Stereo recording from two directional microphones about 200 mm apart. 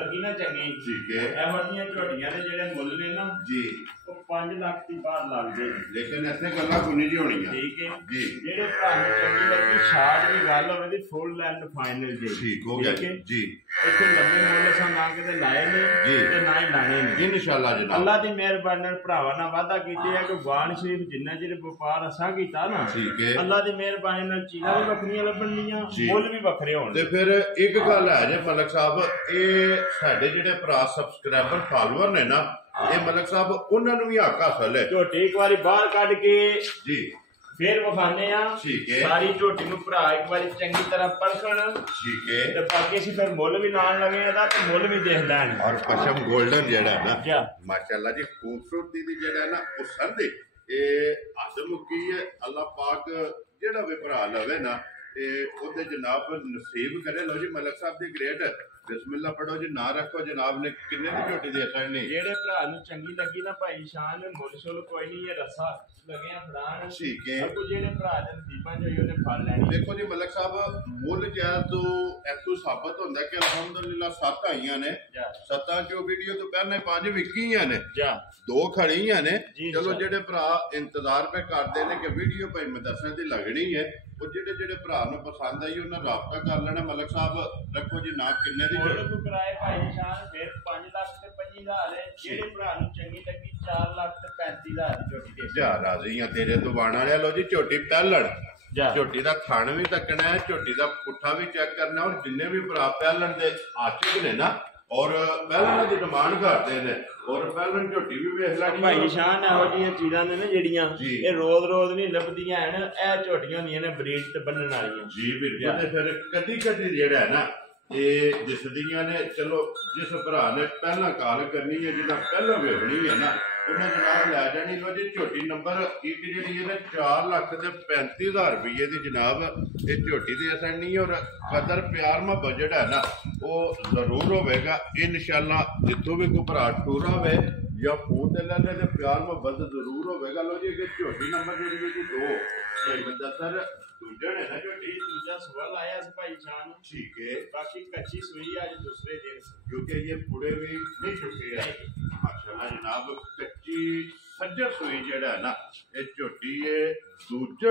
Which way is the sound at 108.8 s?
65° right (ahead or behind).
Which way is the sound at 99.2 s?
30° right (ahead or behind).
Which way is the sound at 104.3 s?
20° right (ahead or behind).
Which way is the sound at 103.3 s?
Centre (ahead or behind).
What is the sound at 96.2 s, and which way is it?
A man's voice, 55° right (ahead or behind).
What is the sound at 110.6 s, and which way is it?
Speech, 40° right (ahead or behind).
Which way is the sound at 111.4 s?
Centre (ahead or behind).